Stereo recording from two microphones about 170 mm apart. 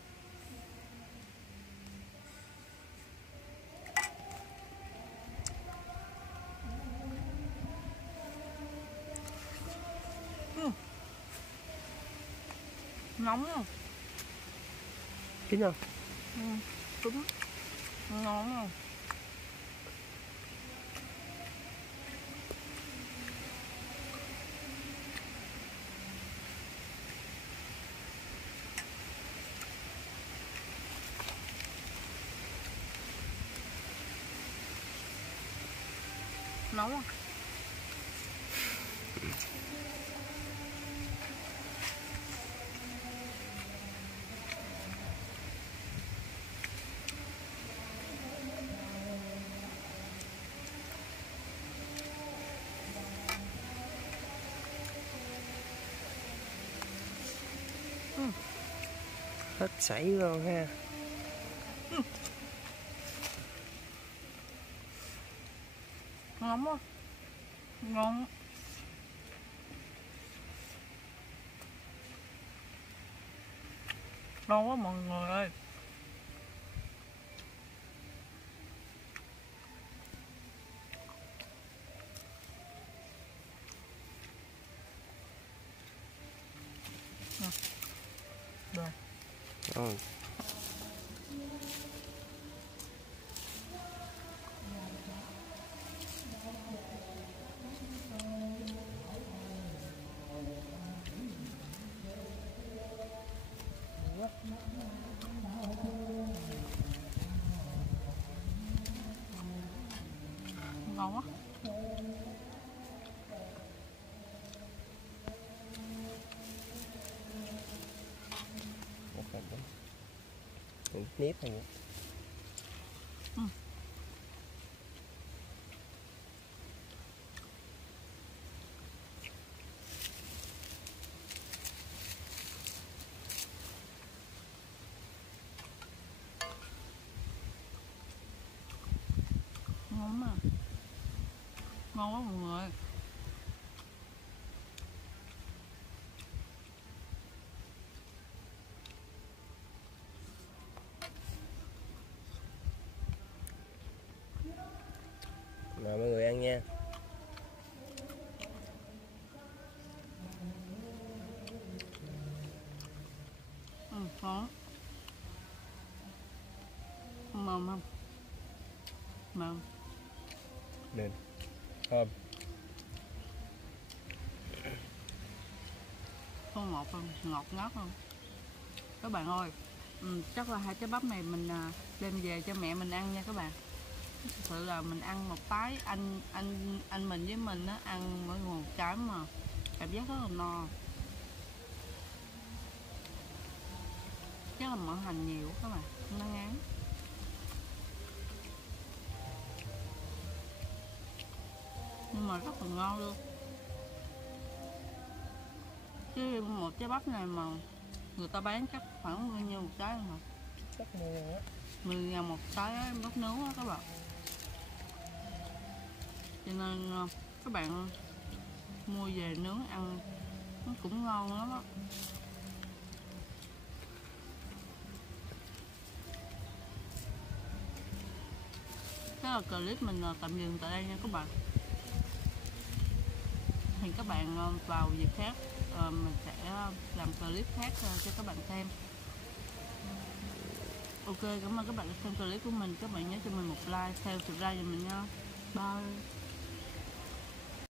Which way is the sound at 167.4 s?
5° left (ahead or behind).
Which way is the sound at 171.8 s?
60° left (ahead or behind).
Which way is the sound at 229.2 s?
5° left (ahead or behind).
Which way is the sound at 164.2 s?
10° left (ahead or behind).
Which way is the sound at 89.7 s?
10° right (ahead or behind).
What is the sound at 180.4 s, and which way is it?
Speech, 5° left (ahead or behind).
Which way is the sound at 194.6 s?
5° left (ahead or behind).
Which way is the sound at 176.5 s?
5° left (ahead or behind).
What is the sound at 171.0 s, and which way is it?
Speech, 55° left (ahead or behind).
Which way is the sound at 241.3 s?
5° left (ahead or behind).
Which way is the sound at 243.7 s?
5° left (ahead or behind).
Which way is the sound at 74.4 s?
5° left (ahead or behind).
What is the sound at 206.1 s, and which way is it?
Speech, 5° left (ahead or behind).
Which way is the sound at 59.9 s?
10° right (ahead or behind).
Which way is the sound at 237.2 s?
5° left (ahead or behind).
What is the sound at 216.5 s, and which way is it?
Speech, 5° left (ahead or behind).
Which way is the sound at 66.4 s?
5° left (ahead or behind).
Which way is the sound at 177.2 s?
5° left (ahead or behind).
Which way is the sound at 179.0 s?
5° left (ahead or behind).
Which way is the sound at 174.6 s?
60° left (ahead or behind).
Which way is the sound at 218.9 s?
5° left (ahead or behind).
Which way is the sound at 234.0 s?
5° left (ahead or behind).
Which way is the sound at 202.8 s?
Centre (ahead or behind).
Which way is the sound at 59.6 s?
5° right (ahead or behind).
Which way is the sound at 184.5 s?
5° left (ahead or behind).